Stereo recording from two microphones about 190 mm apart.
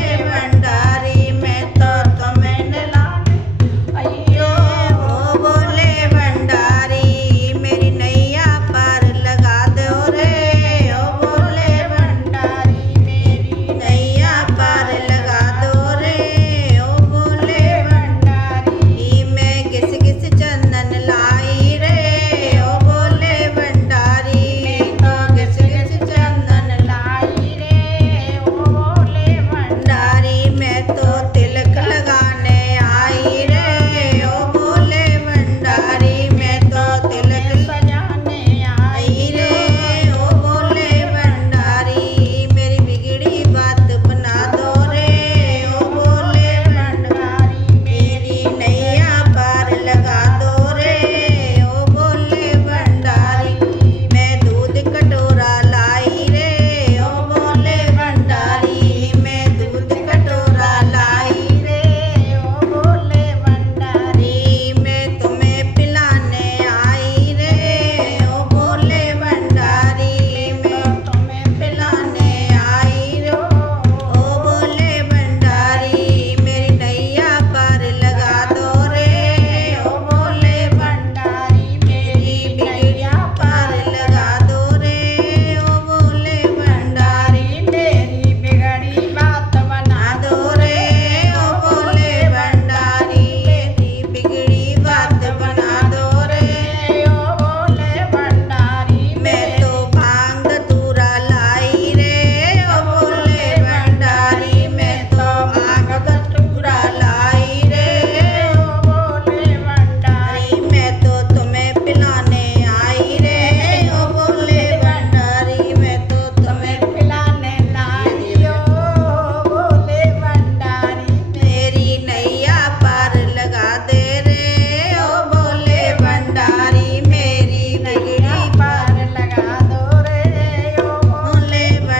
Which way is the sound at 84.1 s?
50° left (ahead or behind).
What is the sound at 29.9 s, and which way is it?
Music, 50° left (ahead or behind).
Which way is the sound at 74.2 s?
45° left (ahead or behind).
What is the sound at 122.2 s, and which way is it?
Music, 50° left (ahead or behind).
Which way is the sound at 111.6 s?
45° left (ahead or behind).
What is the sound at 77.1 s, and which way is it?
Music, 50° left (ahead or behind).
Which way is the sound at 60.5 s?
50° left (ahead or behind).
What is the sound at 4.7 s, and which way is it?
Music, 55° left (ahead or behind).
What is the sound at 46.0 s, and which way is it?
Music, 45° left (ahead or behind).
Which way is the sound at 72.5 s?
50° left (ahead or behind).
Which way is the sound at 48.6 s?
45° left (ahead or behind).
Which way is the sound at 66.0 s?
50° left (ahead or behind).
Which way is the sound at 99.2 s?
50° left (ahead or behind).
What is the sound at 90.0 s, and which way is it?
Music, 50° left (ahead or behind).